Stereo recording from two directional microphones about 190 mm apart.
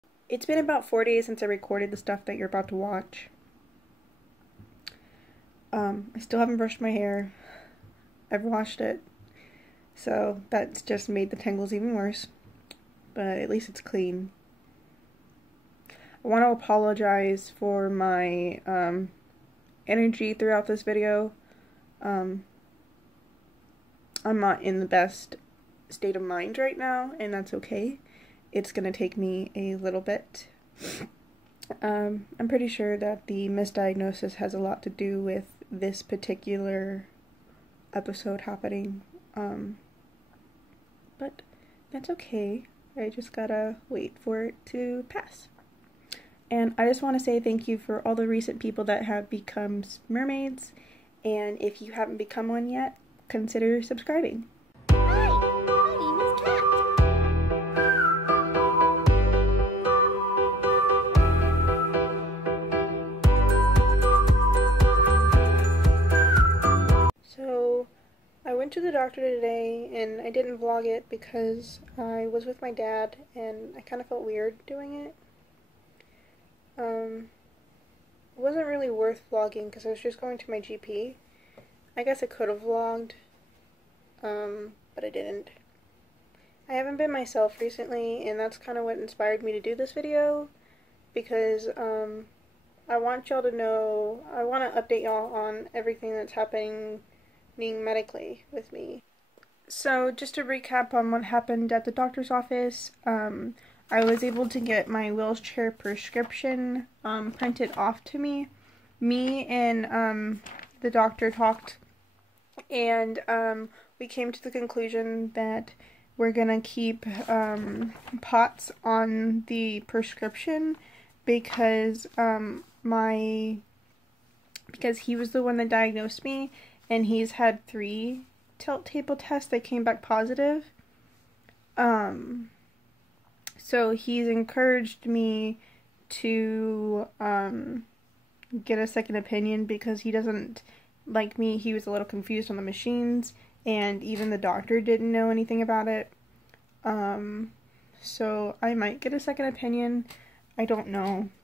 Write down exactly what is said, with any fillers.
It's been about four days since I recorded the stuff that you're about to watch. Um, I still haven't brushed my hair. I've washed it. So that's just made the tangles even worse. But at least it's clean. I want to apologize for my um, energy throughout this video. Um, I'm not in the best state of mind right now, and that's okay. It's going to take me a little bit. Um, I'm pretty sure that the misdiagnosis has a lot to do with this particular episode happening. Um, but that's okay. I just gotta wait for it to pass. And I just want to say thank you for all the recent people that have become mermaids. And if you haven't become one yet, consider subscribing. I went to the doctor today, and I didn't vlog it because I was with my dad, and I kind of felt weird doing it. Um, it wasn't really worth vlogging because I was just going to my G P. I guess I could have vlogged, um, but I didn't. I haven't been myself recently, and that's kind of what inspired me to do this video, because um, I want y'all to know, I want to update y'all on everything that's happening medically with me. So just to recap on what happened at the doctor's office, um, I was able to get my wheelchair prescription um, printed off to me. Me and um, the doctor talked, and um, we came to the conclusion that we're gonna keep um, POTS on the prescription because um, my because he was the one that diagnosed me. And he's had three tilt table tests that came back positive. Um, so he's encouraged me to um, get a second opinion because he doesn't, like me, he was a little confused on the machines. And even the doctor didn't know anything about it. Um, so I might get a second opinion. I don't know.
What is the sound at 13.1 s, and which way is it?
Speech, 5° left (ahead or behind).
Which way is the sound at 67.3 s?
Centre (ahead or behind).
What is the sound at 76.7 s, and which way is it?
A woman's voice, 5° left (ahead or behind).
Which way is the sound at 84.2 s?
Centre (ahead or behind).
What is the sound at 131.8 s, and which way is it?
Speech, 5° left (ahead or behind).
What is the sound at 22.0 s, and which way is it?
Speech, 5° left (ahead or behind).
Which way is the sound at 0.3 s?
5° left (ahead or behind).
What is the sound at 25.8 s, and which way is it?
Speech, 5° left (ahead or behind).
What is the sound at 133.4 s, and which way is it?
Speech, 5° left (ahead or behind).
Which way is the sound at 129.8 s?
5° left (ahead or behind).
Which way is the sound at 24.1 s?
5° left (ahead or behind).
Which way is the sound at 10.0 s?
Centre (ahead or behind).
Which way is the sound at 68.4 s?
Centre (ahead or behind).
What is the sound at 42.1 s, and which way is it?
Speech, 5° left (ahead or behind).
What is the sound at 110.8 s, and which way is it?
Speech, 5° left (ahead or behind).